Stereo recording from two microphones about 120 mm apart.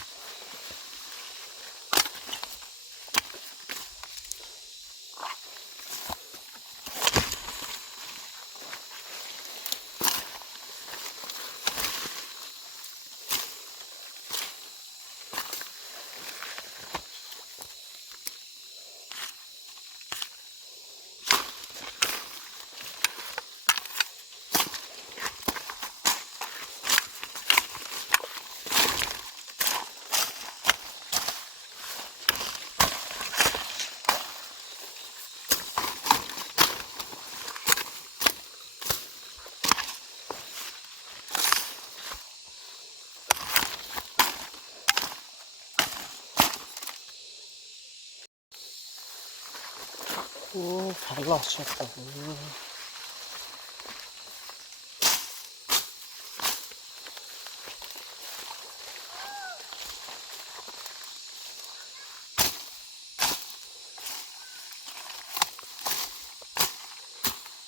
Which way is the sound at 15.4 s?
50° left (ahead or behind).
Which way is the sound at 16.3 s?
5° right (ahead or behind).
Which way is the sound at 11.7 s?
10° left (ahead or behind).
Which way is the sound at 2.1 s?
5° left (ahead or behind).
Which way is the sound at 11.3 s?
30° left (ahead or behind).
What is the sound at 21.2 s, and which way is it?
Walk, centre (ahead or behind).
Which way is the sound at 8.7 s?
15° left (ahead or behind).